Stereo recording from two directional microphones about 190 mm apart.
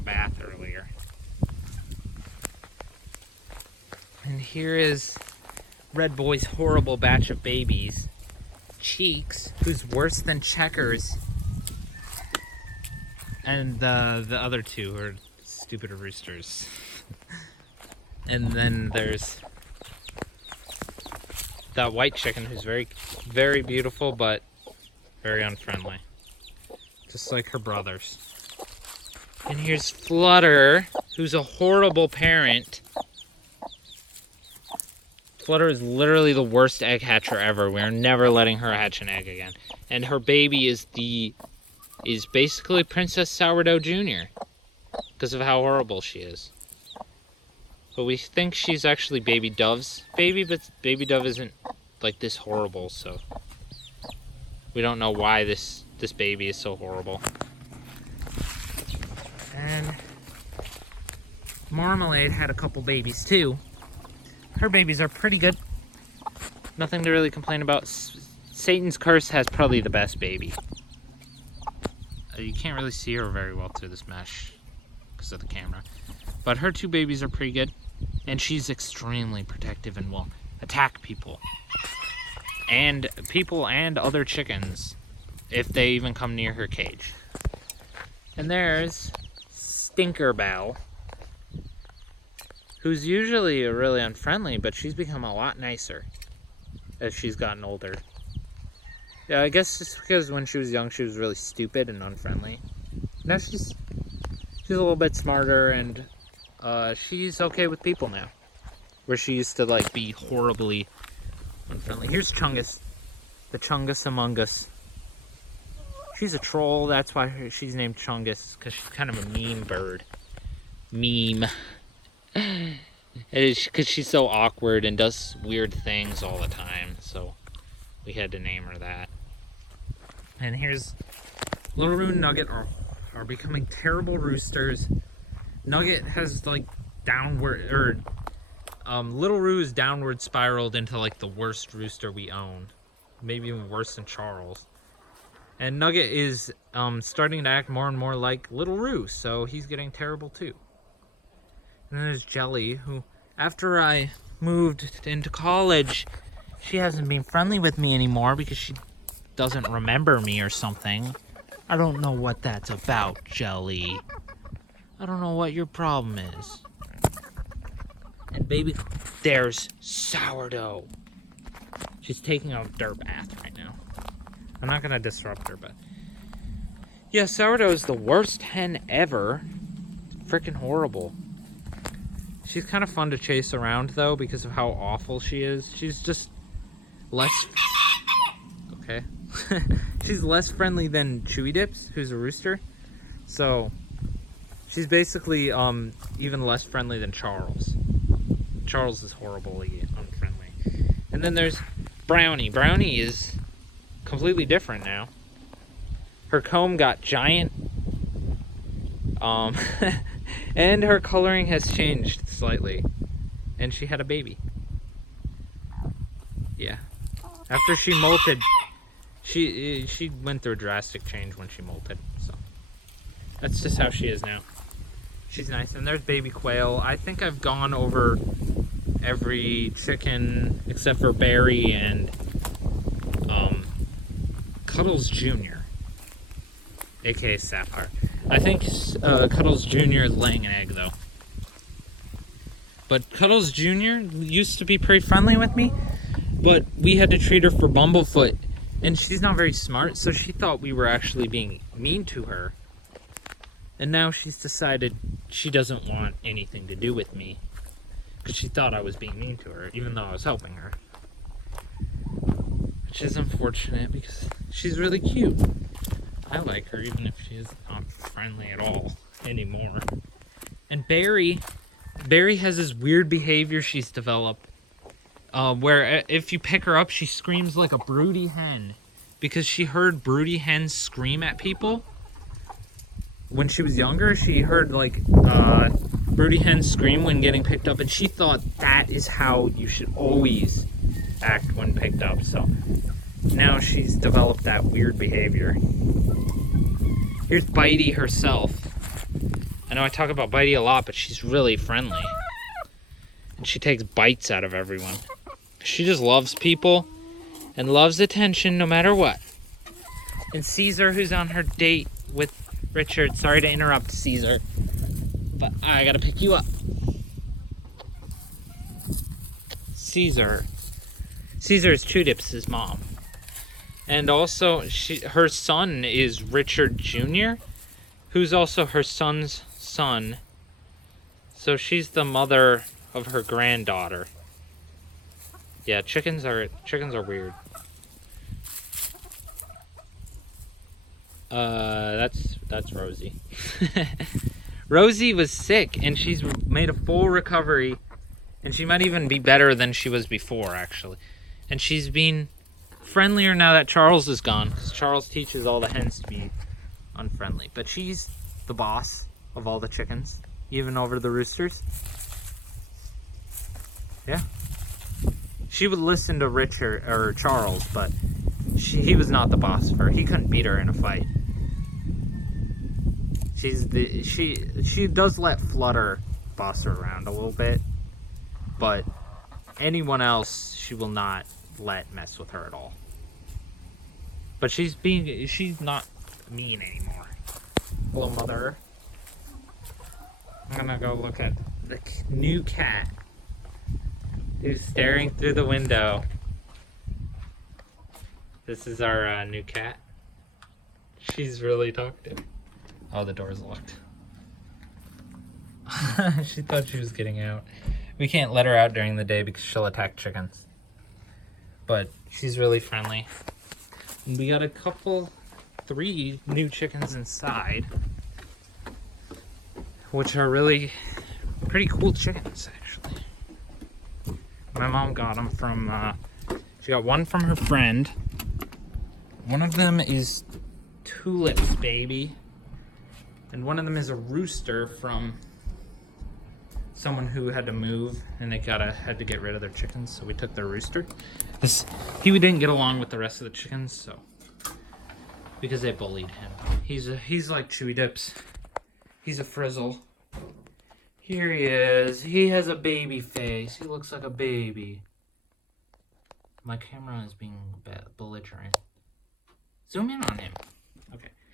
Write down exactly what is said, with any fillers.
bath earlier. And here is Red Boy's horrible batch of babies. Cheeks, who's worse than Checkers. And the, the other two are stupid roosters. And then there's that white chicken who's very, very beautiful, but very unfriendly. Just like her brothers. And here's Flutter, who's a horrible parent. Flutter is literally the worst egg hatcher ever. We're never letting her hatch an egg again. And her baby is the is basically Princess Sourdough Junior because of how horrible she is. But we think she's actually Baby Dove's baby, but Baby Dove isn't like this horrible, so we don't know why this this baby is so horrible. And Marmalade had a couple babies too. Her babies are pretty good. Nothing to really complain about. Satan's Curse has probably the best baby. Uh, you can't really see her very well through this mesh because of the camera. But her two babies are pretty good. And she's extremely protective and will attack people. And people and other chickens if they even come near her cage. And there's Stinkerbell, who's usually really unfriendly, but she's become a lot nicer as she's gotten older. Yeah, I guess just because when she was young she was really stupid and unfriendly. Now she's she's a little bit smarter, and uh, she's okay with people now. Where she used to like be horribly unfriendly. Here's Chungus, the Chungus Among Us. She's a troll, that's why she's named Chungus, because she's kind of a meme bird. Meme. Because she's so awkward and does weird things all the time, so we had to name her that. And here's Little Roo and Nugget are, are becoming terrible roosters. Nugget has like downward, or um, Little Roo is downward spiraled into like the worst rooster we own. Maybe even worse than Charles. And Nugget is um, starting to act more and more like Little Roo, so he's getting terrible too. And then there's Jelly, who, after I moved into college, she hasn't been friendly with me anymore because she doesn't remember me or something. I don't know what that's about, Jelly. I don't know what your problem is. And baby, there's Sourdough. She's taking a dirt bath right now. I'm not gonna disrupt her, but yeah, Sourdough is the worst hen ever. It's freaking horrible. She's kind of fun to chase around though because of how awful she is. She's just less okay. She's less friendly than Chewy Dips, who's a rooster. So she's basically um even less friendly than Charles. Charles is horribly unfriendly. And then there's Brownie. Brownie is completely different now. Her comb got giant. Um, and her coloring has changed slightly. And she had a baby. Yeah. After she molted, she she went through a drastic change when she molted. So that's just how she is now. She's nice. And there's baby Quail. I think I've gone over every chicken except for Barry and um, Cuddles Junior aka Sapphire. I think uh, Cuddles Junior is laying an egg though. But Cuddles Junior used to be pretty friendly with me, but we had to treat her for Bumblefoot, and she's not very smart, so she thought we were actually being mean to her. And now she's decided she doesn't want anything to do with me, because she thought I was being mean to her, even though I was helping her. Which is unfortunate, because she's really cute. I like her, even if she is not friendly at all anymore. And Barry, Barry has this weird behavior she's developed, uh, where if you pick her up, she screams like a broody hen, because she heard broody hens scream at people. When she was younger, she heard like uh, broody hens scream when getting picked up, and she thought that is how you should always act when picked up. So now she's developed that weird behavior. Here's Bitey herself. I know I talk about Bitey a lot, but she's really friendly. And she takes bites out of everyone. She just loves people and loves attention no matter what. And Caesar, who's on her date with Richard. Sorry to interrupt, Caesar, but I gotta pick you up. Caesar. Caesar is Tudips' mom. And also, she, her son is Richard Junior, who's also her son's son. So she's the mother of her granddaughter. Yeah, chickens are chickens are weird. Uh, that's that's Rosie. Rosie was sick, and she's made a full recovery, and she might even be better than she was before, actually. And she's been friendlier now that Charles is gone, because Charles teaches all the hens to be unfriendly. But she's the boss of all the chickens, even over the roosters. Yeah. She would listen to Richard or Charles, but she, he was not the boss of her. He couldn't beat her in a fight. She's the she she does let Flutter boss her around a little bit, but anyone else she will not let mess with her at all. But she's being she's not mean anymore. Hello, mother. I'm gonna go look at the new cat who's staring through the window. This is our uh, new cat. She's really talkative. Oh, the door's locked. She thought she was getting out. We can't let her out during the day because she'll attack chickens. But she's really friendly. And we got a couple, three new chickens inside, which are really pretty cool chickens, actually. My mom got them from, uh, she got one from her friend. One of them is Tulip's baby. And one of them is a rooster from someone who had to move, and they gotta had to get rid of their chickens, so we took their rooster. This he didn't get along with the rest of the chickens, so because they bullied him. He's a he's like Chewy Dips. He's a frizzle. Here he is. He has a baby face. He looks like a baby. My camera is being belligerent. Zoom in on him. Okay.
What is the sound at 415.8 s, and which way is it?
A man's voice, 20° left (ahead or behind).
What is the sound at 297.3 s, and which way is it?
Speech, 10° left (ahead or behind).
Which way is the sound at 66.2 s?
10° right (ahead or behind).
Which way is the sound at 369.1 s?
15° left (ahead or behind).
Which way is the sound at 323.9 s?
5° left (ahead or behind).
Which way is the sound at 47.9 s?
Centre (ahead or behind).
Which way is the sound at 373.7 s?
10° left (ahead or behind).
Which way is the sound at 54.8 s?
Centre (ahead or behind).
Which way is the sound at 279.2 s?
5° left (ahead or behind).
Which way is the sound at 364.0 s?
10° left (ahead or behind).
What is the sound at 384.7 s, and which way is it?
Speech, 5° right (ahead or behind).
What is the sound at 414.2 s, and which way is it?
Speech, 35° left (ahead or behind).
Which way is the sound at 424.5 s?
10° left (ahead or behind).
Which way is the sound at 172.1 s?
30° left (ahead or behind).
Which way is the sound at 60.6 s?
Centre (ahead or behind).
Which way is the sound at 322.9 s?
Centre (ahead or behind).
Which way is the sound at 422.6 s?
20° left (ahead or behind).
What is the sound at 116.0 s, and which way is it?
Speech, 10° left (ahead or behind).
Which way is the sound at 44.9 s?
Centre (ahead or behind).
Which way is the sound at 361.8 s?
Centre (ahead or behind).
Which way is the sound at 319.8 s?
40° right (ahead or behind).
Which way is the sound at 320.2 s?
20° right (ahead or behind).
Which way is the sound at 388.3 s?
15° left (ahead or behind).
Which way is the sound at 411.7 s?
15° left (ahead or behind).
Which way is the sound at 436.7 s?
10° left (ahead or behind).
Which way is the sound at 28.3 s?
10° right (ahead or behind).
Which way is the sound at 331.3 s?
5° left (ahead or behind).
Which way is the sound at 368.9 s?
10° left (ahead or behind).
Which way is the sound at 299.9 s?
Centre (ahead or behind).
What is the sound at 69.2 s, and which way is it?
Speech, centre (ahead or behind).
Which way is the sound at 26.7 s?
20° left (ahead or behind).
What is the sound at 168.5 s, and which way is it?
Speech, 30° left (ahead or behind).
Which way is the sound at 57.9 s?
5° right (ahead or behind).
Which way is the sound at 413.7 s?
15° left (ahead or behind).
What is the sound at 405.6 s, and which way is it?
Speech, centre (ahead or behind).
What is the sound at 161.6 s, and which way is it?
Speech, 25° left (ahead or behind).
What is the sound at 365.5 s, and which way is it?
Speech, 10° left (ahead or behind).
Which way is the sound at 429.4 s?
20° left (ahead or behind).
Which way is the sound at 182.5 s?
10° left (ahead or behind).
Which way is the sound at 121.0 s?
5° right (ahead or behind).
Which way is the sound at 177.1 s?
5° left (ahead or behind).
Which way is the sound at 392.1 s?
20° left (ahead or behind).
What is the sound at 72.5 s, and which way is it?
Speech, 5° left (ahead or behind).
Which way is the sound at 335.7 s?
5° left (ahead or behind).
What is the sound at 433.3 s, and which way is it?
Speech, 10° left (ahead or behind).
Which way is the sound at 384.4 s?
5° left (ahead or behind).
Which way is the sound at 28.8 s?
Centre (ahead or behind).